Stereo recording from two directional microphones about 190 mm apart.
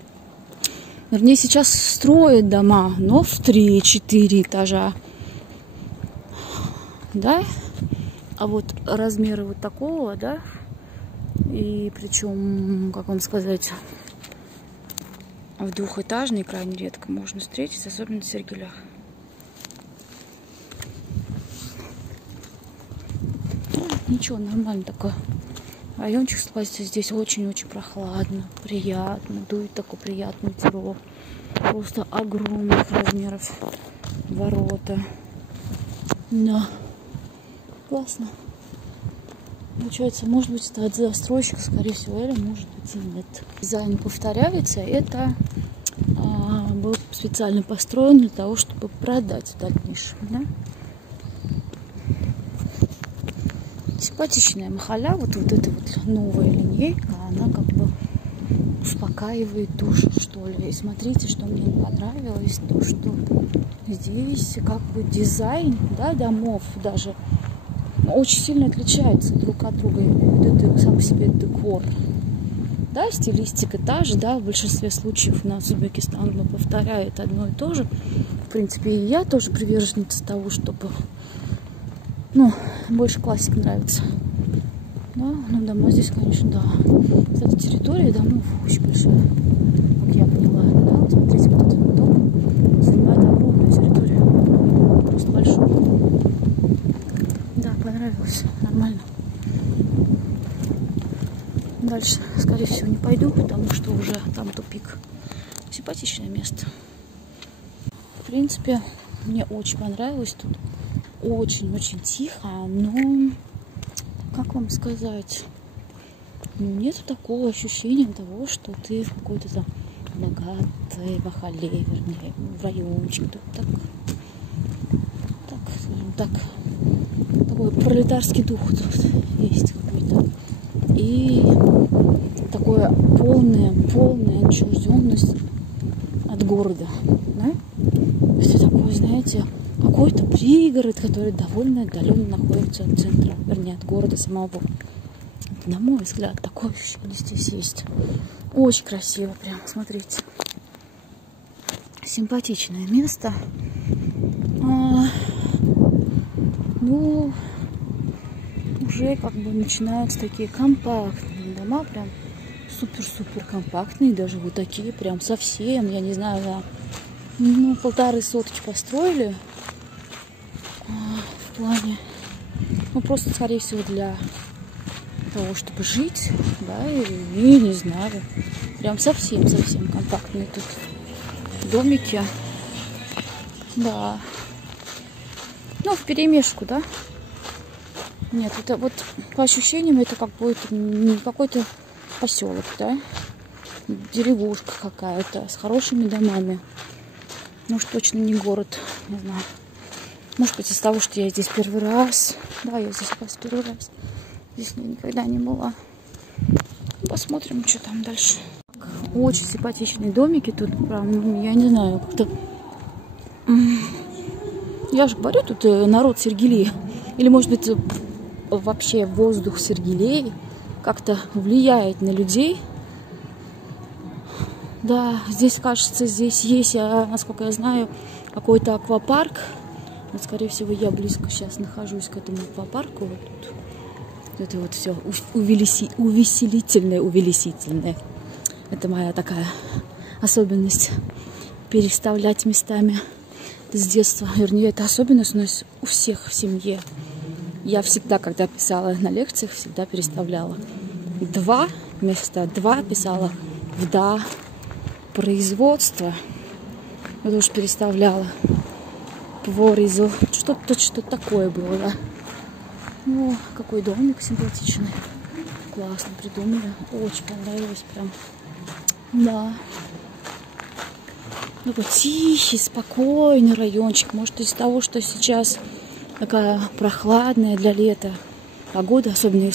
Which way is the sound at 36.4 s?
35° right (ahead or behind).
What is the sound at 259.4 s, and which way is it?
Speech, 40° right (ahead or behind).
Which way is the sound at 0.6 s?
35° right (ahead or behind).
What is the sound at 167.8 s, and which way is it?
Speech, 25° right (ahead or behind).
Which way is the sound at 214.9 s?
25° right (ahead or behind).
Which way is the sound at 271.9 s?
35° right (ahead or behind).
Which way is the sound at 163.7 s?
15° right (ahead or behind).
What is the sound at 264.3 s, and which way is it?
Speech, 25° right (ahead or behind).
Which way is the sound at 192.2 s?
25° right (ahead or behind).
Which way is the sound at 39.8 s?
30° right (ahead or behind).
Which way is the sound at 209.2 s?
15° right (ahead or behind).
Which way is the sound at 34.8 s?
10° right (ahead or behind).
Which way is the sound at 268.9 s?
20° right (ahead or behind).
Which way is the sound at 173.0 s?
30° right (ahead or behind).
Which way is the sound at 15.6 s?
5° right (ahead or behind).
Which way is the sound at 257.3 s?
45° right (ahead or behind).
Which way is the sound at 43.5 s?
20° right (ahead or behind).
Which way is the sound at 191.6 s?
10° right (ahead or behind).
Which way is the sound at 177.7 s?
30° right (ahead or behind).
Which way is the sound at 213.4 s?
30° right (ahead or behind).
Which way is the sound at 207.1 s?
Centre (ahead or behind).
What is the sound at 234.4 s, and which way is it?
Speech, 45° right (ahead or behind).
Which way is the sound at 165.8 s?
25° right (ahead or behind).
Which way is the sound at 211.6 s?
30° right (ahead or behind).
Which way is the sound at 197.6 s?
5° right (ahead or behind).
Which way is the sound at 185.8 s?
5° right (ahead or behind).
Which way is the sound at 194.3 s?
20° right (ahead or behind).